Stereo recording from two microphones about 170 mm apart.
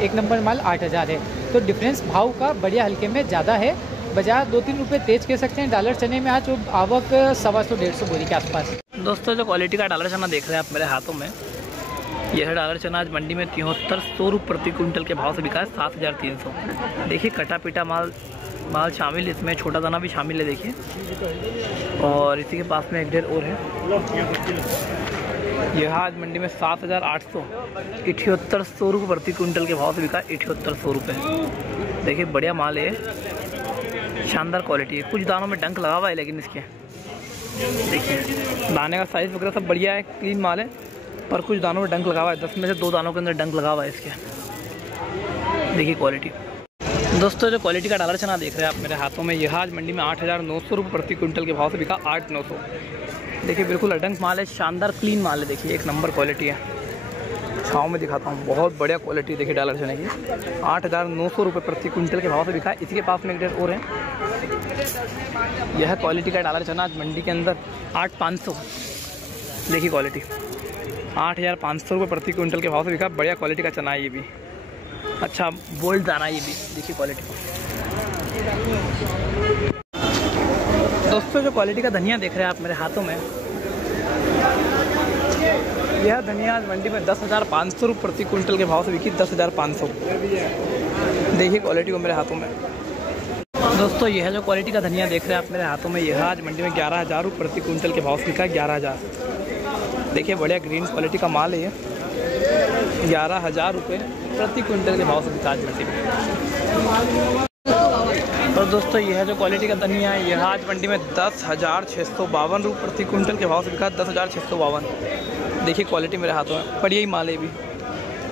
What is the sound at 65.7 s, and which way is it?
A man's voice, 20° right (ahead or behind).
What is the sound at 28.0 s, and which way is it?
Speech, 15° right (ahead or behind).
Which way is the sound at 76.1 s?
5° left (ahead or behind).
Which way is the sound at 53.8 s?
20° right (ahead or behind).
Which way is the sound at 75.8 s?
10° right (ahead or behind).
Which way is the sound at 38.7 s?
20° right (ahead or behind).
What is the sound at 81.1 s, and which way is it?
Speech, 10° left (ahead or behind).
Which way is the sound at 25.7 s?
15° right (ahead or behind).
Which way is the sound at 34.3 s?
15° right (ahead or behind).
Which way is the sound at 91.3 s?
20° left (ahead or behind).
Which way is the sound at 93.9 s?
Centre (ahead or behind).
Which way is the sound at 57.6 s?
15° right (ahead or behind).